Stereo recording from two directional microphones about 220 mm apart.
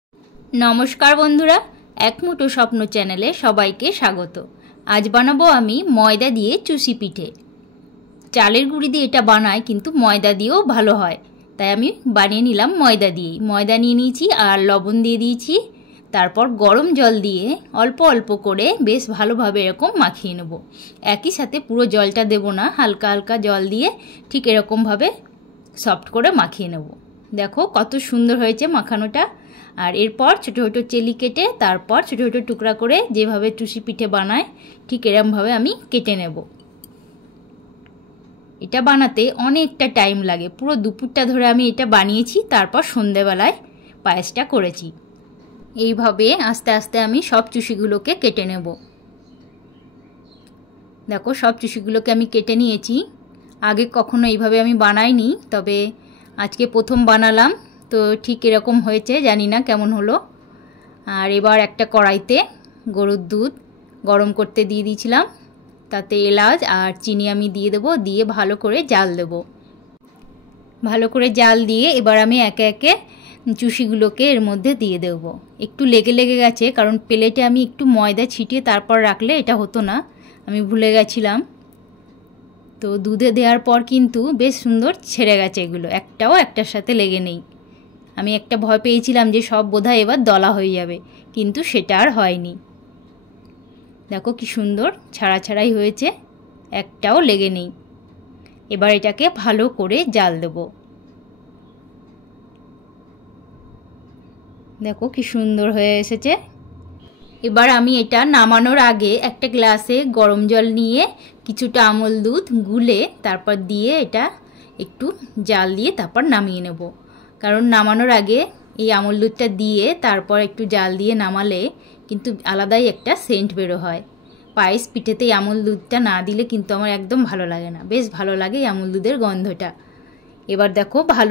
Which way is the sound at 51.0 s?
50° left (ahead or behind).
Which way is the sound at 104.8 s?
40° left (ahead or behind).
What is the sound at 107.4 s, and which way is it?
Speech, 50° left (ahead or behind).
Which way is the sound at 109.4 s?
50° left (ahead or behind).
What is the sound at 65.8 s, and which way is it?
Speech, 45° left (ahead or behind).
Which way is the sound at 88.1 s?
50° left (ahead or behind).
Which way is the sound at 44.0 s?
45° left (ahead or behind).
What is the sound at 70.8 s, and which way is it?
Speech, 50° left (ahead or behind).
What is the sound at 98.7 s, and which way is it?
Speech, 45° left (ahead or behind).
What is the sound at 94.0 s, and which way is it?
Speech, 45° left (ahead or behind).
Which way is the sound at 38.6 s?
40° left (ahead or behind).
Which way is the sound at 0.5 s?
45° left (ahead or behind).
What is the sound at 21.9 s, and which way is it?
A woman's voice, 45° left (ahead or behind).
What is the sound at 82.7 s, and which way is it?
Speech, 50° left (ahead or behind).